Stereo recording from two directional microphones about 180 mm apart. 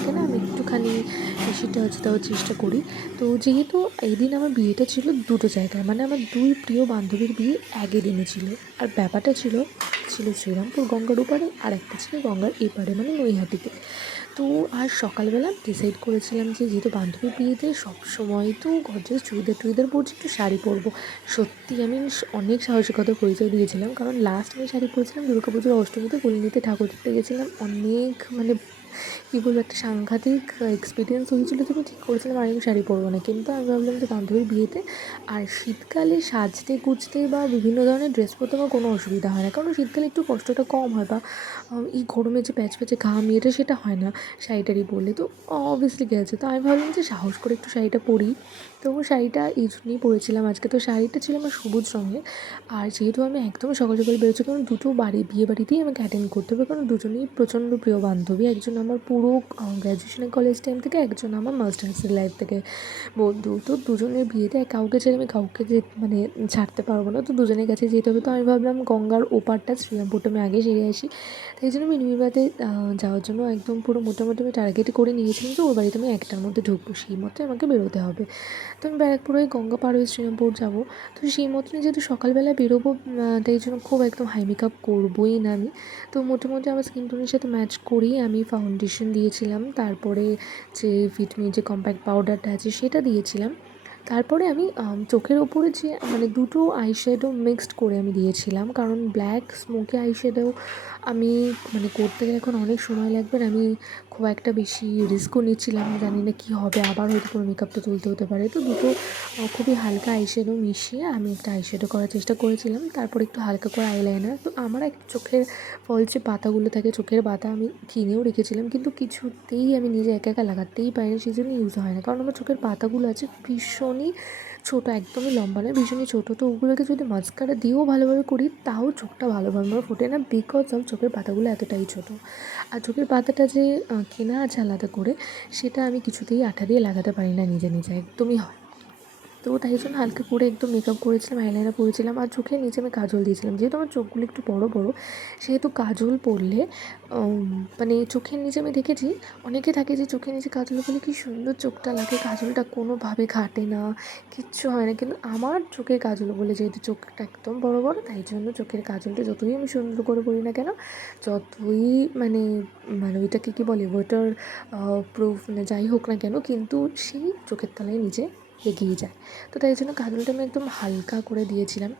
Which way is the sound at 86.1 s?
20° right (ahead or behind).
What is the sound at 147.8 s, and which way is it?
Speech, 25° right (ahead or behind).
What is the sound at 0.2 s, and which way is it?
Speech, 25° right (ahead or behind).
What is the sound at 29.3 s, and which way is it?
A woman's voice, 20° right (ahead or behind).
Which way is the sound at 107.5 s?
25° right (ahead or behind).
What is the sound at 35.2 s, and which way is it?
Speech, 20° right (ahead or behind).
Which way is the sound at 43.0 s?
25° right (ahead or behind).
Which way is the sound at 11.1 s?
25° right (ahead or behind).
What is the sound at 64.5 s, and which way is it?
Speech, 25° right (ahead or behind).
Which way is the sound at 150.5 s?
20° right (ahead or behind).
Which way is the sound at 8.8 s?
30° right (ahead or behind).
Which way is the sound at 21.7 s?
25° right (ahead or behind).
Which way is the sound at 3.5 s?
30° right (ahead or behind).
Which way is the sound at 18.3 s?
25° right (ahead or behind).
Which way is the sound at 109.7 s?
20° right (ahead or behind).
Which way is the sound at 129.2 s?
20° right (ahead or behind).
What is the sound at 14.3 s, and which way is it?
Speech, 25° right (ahead or behind).